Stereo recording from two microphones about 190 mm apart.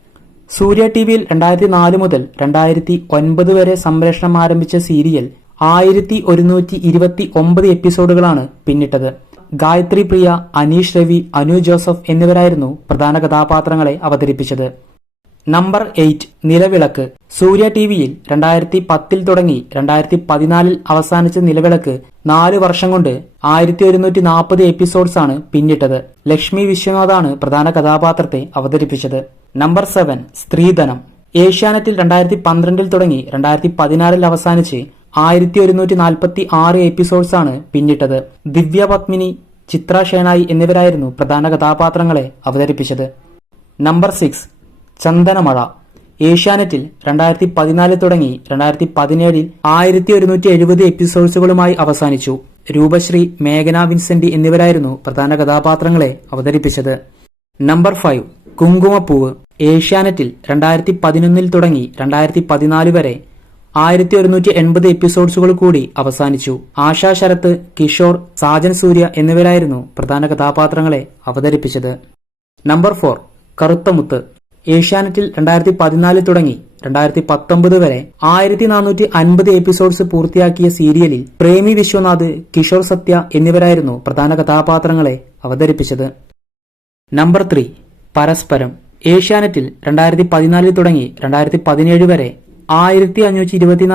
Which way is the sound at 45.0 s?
15° left (ahead or behind).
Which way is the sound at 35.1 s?
15° left (ahead or behind).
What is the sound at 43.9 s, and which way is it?
A man's voice, 15° left (ahead or behind).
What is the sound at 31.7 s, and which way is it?
A woman's voice, 35° left (ahead or behind).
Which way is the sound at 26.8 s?
15° left (ahead or behind).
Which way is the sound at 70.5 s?
15° left (ahead or behind).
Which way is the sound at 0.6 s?
10° left (ahead or behind).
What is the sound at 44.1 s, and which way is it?
A woman's voice, 35° left (ahead or behind).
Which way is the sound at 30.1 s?
35° left (ahead or behind).